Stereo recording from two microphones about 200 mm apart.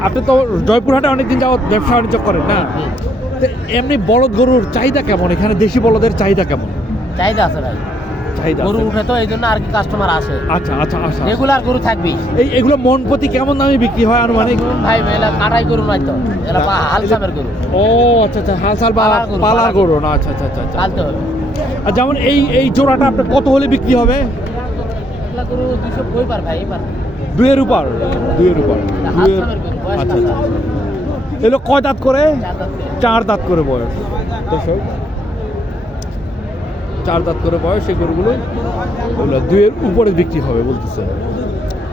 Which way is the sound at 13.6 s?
50° left (ahead or behind).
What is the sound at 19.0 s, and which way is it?
Speech, 20° left (ahead or behind).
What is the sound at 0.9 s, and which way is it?
Speech, 20° left (ahead or behind).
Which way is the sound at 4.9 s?
55° left (ahead or behind).